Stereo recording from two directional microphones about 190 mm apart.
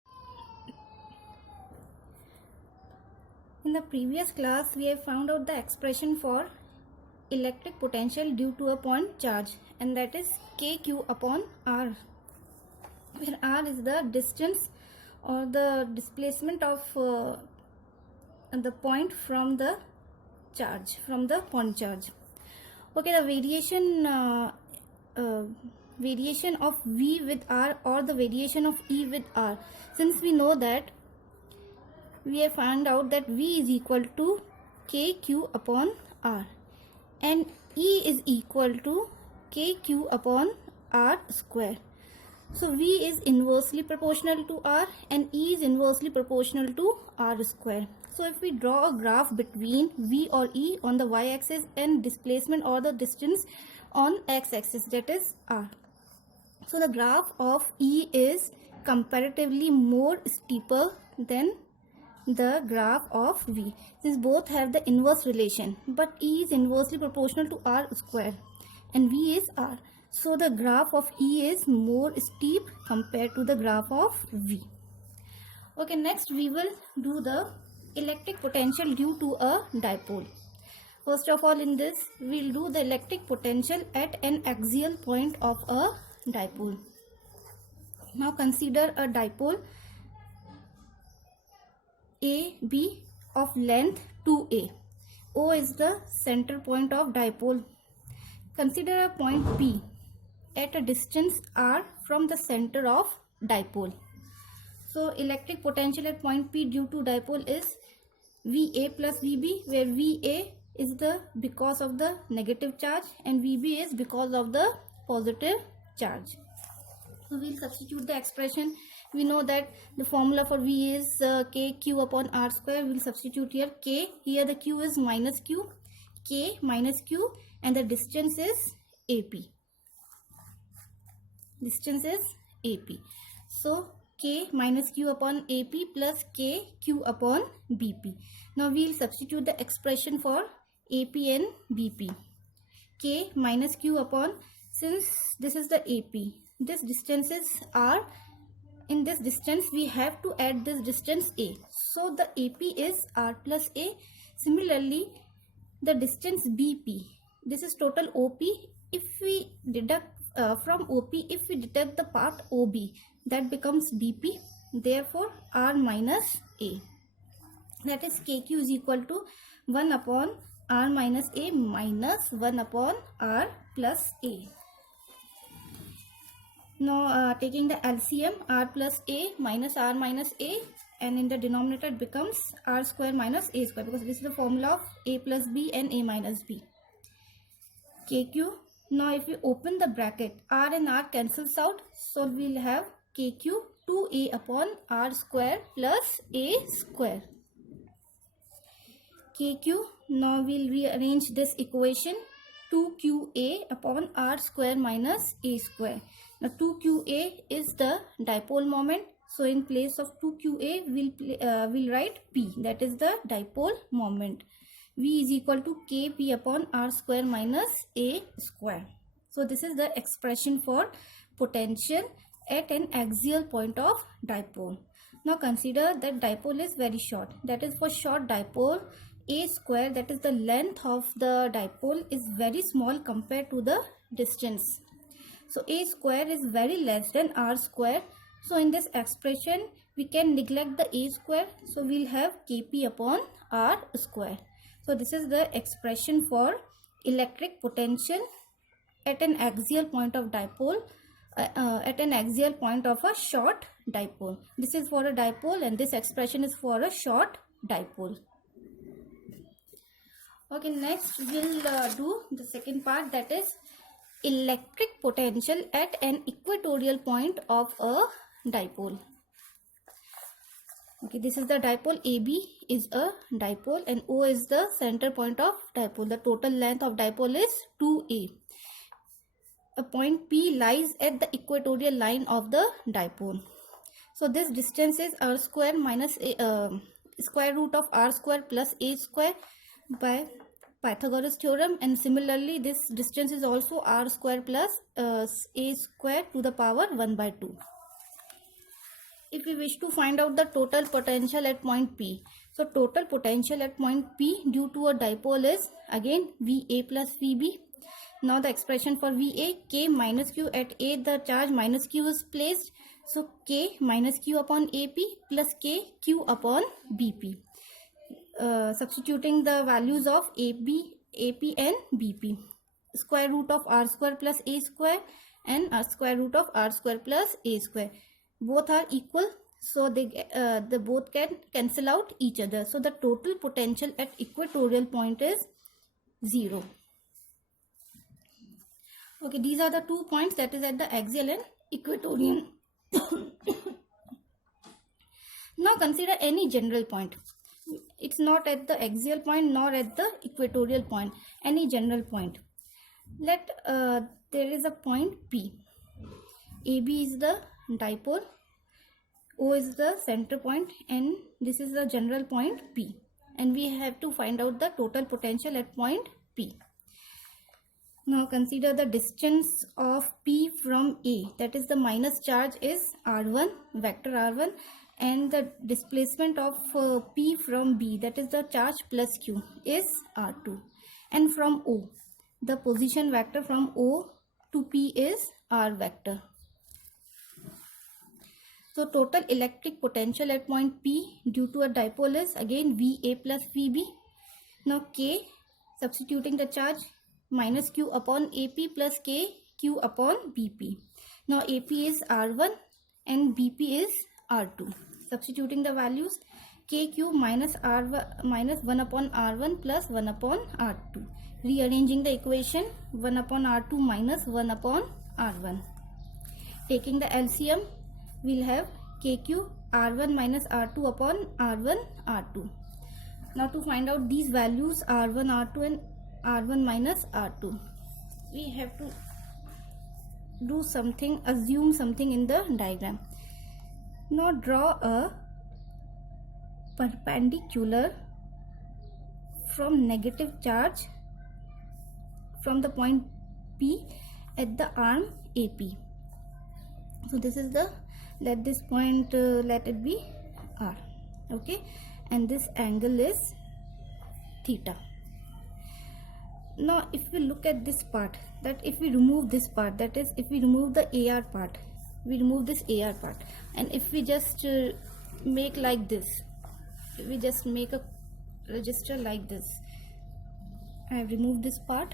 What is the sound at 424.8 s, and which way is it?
A woman's voice, 50° right (ahead or behind).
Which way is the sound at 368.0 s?
40° right (ahead or behind).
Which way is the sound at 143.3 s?
45° right (ahead or behind).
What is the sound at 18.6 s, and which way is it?
A woman's voice, 45° right (ahead or behind).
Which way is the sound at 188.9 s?
45° right (ahead or behind).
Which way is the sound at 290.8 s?
45° right (ahead or behind).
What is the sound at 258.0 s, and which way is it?
Speech, 25° right (ahead or behind).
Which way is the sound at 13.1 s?
45° right (ahead or behind).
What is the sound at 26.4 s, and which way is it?
A woman's voice, 45° right (ahead or behind).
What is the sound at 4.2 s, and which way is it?
A woman's voice, 45° right (ahead or behind).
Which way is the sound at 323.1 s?
45° right (ahead or behind).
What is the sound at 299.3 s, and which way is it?
A woman's voice, 40° right (ahead or behind).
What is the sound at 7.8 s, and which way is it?
A woman's voice, 45° right (ahead or behind).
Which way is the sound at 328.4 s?
45° right (ahead or behind).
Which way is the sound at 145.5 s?
45° right (ahead or behind).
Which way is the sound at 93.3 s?
45° right (ahead or behind).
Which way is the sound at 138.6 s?
45° right (ahead or behind).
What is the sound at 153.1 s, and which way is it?
A woman's voice, 45° right (ahead or behind).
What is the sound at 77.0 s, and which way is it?
Speech, 45° right (ahead or behind).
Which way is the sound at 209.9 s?
45° right (ahead or behind).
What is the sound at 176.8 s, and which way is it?
A woman's voice, 45° right (ahead or behind).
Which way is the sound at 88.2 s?
45° right (ahead or behind).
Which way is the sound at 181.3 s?
45° right (ahead or behind).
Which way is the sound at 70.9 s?
45° right (ahead or behind).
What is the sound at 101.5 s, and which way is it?
A woman's voice, 45° right (ahead or behind).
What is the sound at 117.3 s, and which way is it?
A woman's voice, 50° right (ahead or behind).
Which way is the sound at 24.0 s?
45° right (ahead or behind).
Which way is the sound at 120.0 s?
40° right (ahead or behind).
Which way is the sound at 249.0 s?
45° right (ahead or behind).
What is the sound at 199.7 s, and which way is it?
A woman's voice, 45° right (ahead or behind).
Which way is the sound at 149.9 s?
50° right (ahead or behind).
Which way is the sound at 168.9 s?
45° right (ahead or behind).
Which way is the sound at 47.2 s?
40° right (ahead or behind).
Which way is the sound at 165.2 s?
45° right (ahead or behind).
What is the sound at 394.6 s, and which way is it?
Speech, 45° right (ahead or behind).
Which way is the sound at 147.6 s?
45° right (ahead or behind).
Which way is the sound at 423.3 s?
40° right (ahead or behind).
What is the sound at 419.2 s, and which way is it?
A woman's voice, 45° right (ahead or behind).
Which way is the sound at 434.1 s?
45° right (ahead or behind).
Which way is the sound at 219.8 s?
45° right (ahead or behind).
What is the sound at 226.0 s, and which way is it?
A woman's voice, 45° right (ahead or behind).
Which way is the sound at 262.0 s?
40° right (ahead or behind).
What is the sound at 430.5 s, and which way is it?
A woman's voice, 45° right (ahead or behind).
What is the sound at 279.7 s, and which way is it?
A woman's voice, 45° right (ahead or behind).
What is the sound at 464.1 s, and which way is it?
A woman's voice, 40° right (ahead or behind).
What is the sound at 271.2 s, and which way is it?
A woman's voice, 40° right (ahead or behind).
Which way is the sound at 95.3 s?
50° right (ahead or behind).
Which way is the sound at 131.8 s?
45° right (ahead or behind).